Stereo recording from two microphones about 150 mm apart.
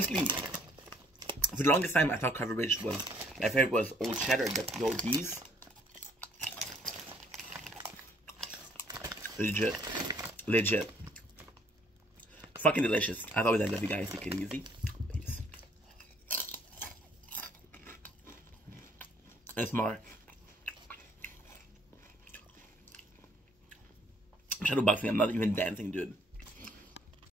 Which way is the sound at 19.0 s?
15° left (ahead or behind).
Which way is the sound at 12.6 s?
10° left (ahead or behind).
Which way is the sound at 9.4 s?
15° left (ahead or behind).